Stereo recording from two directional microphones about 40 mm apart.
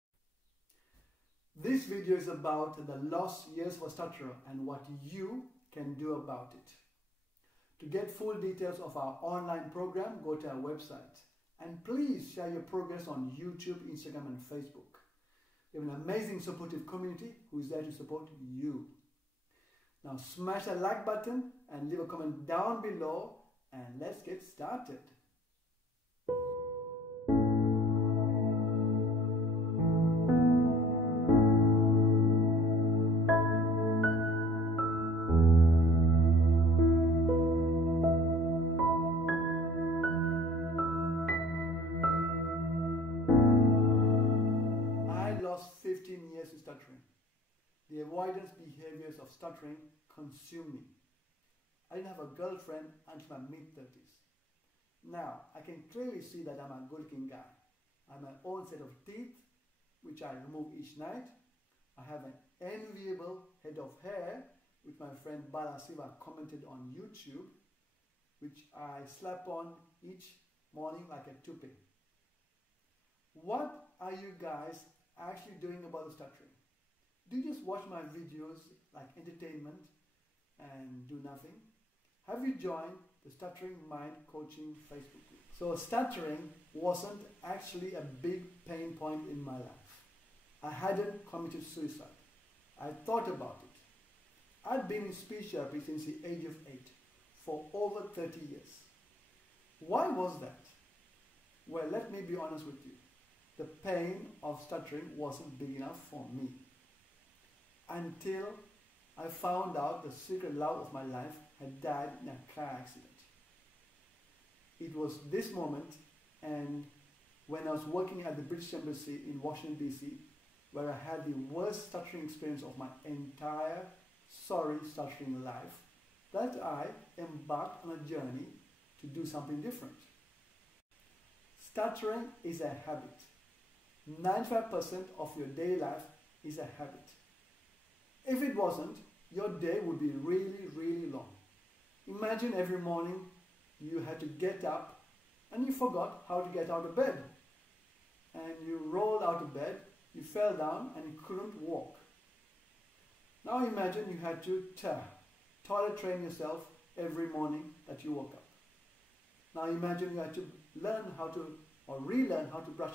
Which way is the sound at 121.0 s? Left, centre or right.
Left.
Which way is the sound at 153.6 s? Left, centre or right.
Left.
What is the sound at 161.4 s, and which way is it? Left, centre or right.
A man's voice, left.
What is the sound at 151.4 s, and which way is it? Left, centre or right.
A man's voice, left.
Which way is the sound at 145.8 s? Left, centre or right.
Left.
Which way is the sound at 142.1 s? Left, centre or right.
Left.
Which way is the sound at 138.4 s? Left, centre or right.
Left.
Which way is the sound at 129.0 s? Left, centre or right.
Left.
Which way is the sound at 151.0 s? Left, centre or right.
Left.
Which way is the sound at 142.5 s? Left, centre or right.
Left.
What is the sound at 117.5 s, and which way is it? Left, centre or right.
Speech, left.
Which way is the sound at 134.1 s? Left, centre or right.
Left.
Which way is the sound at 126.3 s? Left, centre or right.
Left.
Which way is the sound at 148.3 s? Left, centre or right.
Left.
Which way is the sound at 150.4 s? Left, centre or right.
Left.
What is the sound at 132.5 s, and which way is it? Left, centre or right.
Speech, left.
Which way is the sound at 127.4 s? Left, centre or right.
Left.